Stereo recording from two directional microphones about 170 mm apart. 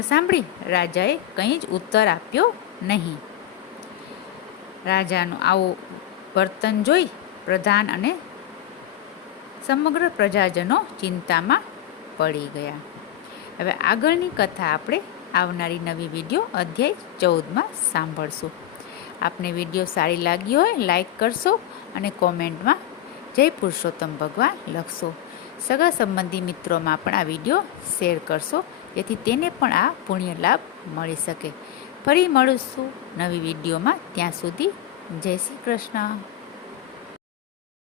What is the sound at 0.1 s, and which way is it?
A woman's voice, 75° left (ahead or behind).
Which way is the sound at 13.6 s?
70° left (ahead or behind).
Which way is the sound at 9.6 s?
80° left.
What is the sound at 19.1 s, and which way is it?
A woman's voice, 65° left (ahead or behind).